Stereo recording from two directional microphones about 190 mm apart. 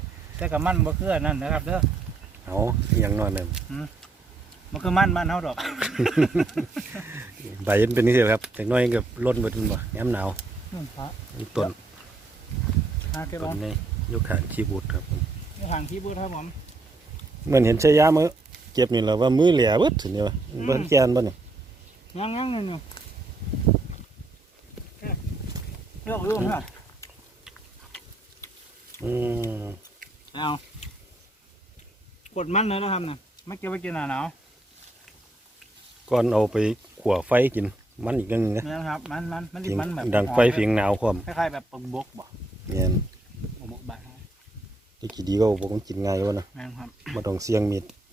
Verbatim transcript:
แต่กับมันบ่คือนั่นนะครับเด้อเอาอย่างน้อยนั่นมันคือมันมันเฮาดอกใบมันเป็นนี่สิครับแต่น้อยกับล้นหมดมันบ่ย้ำหนาวต้นต้นนี่ยกขานชีบูดครับยกขานชีบูดครับผมเหมือนเห็นใช้ยามือเก็บนี่แหละว่ามือเหลี่ยเบิดถึงเนี่ยวะเบิดแกนบ่เนี่ยยังยังเนี่ยเนาะเลือกร่วงครับอืมเอากดมันเลยนะครับเนี่ยไม่เก็บไว้กินหนาหนาวก่อนเอาไปขั่วไฟกินมันอีกนึงนะนะครับมันมันมันมันแบบดังไฟเฟียงหนาวความคล้ายๆแบบปงบกบ่เนี่ยปงบกแบบที่กี่ดีก็บอกมันกินง่ายวะนะมาต้องเสี่ยงมีด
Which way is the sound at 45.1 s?
20° right (ahead or behind).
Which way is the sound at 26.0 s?
10° left (ahead or behind).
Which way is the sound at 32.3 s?
35° left (ahead or behind).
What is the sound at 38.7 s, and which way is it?
Speech, centre (ahead or behind).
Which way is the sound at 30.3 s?
25° left (ahead or behind).